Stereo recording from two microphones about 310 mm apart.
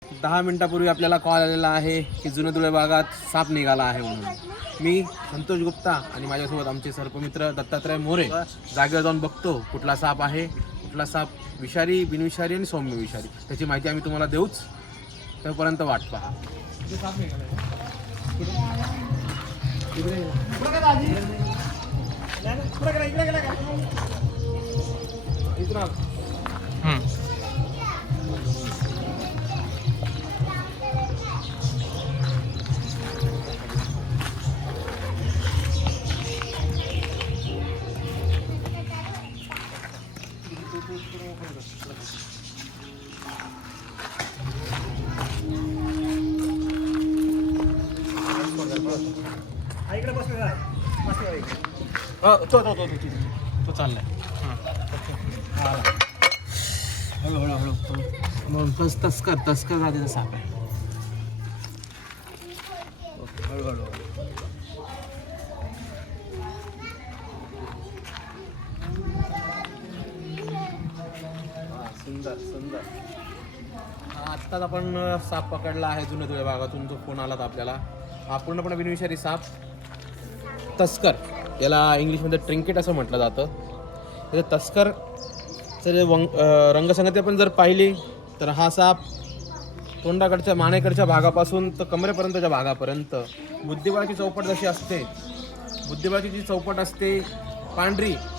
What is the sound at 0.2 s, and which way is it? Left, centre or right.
A man's voice, centre.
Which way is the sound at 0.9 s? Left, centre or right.
Left.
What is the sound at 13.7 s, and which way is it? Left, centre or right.
Speech, centre.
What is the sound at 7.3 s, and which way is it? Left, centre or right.
Speech, centre.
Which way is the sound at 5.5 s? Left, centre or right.
Centre.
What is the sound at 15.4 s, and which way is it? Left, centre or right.
Speech, centre.